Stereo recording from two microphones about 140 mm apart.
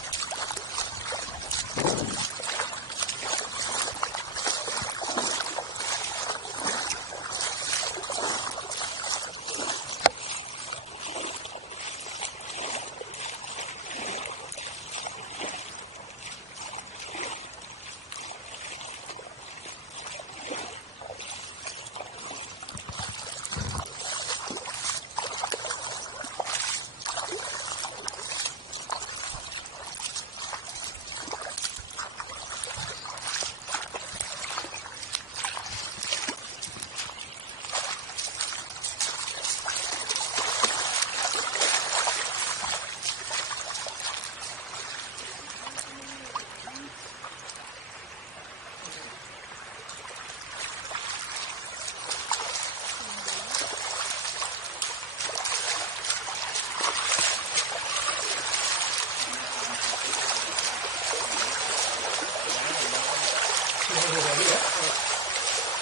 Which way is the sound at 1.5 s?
25° left (ahead or behind).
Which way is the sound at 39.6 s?
25° left (ahead or behind).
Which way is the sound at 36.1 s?
25° left (ahead or behind).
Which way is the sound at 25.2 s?
30° left (ahead or behind).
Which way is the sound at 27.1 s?
30° left (ahead or behind).